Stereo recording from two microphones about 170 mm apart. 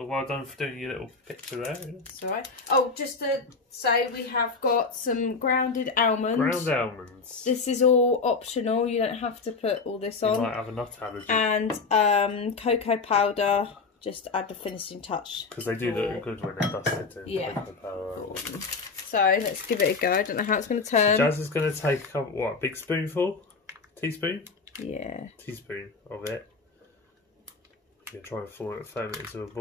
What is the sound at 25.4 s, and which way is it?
Speech, 15° left (ahead or behind).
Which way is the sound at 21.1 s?
15° left (ahead or behind).